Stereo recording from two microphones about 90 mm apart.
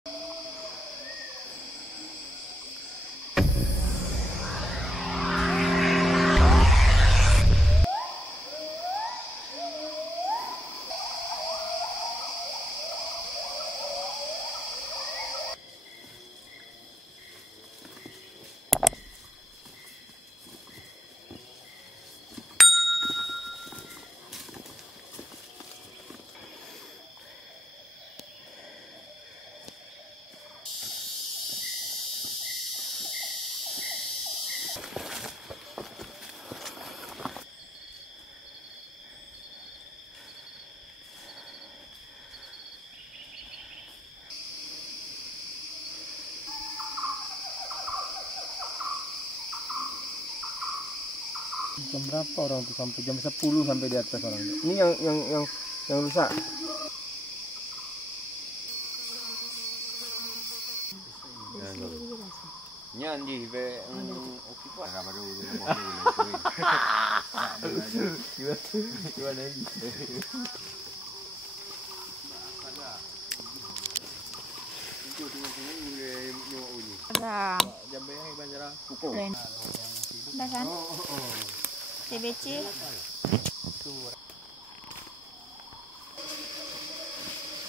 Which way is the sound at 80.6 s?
10° right (ahead or behind).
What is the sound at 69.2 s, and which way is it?
Cricket, centre (ahead or behind).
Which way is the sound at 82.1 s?
10° left (ahead or behind).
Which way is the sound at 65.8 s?
5° right (ahead or behind).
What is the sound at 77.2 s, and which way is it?
Speech, 10° right (ahead or behind).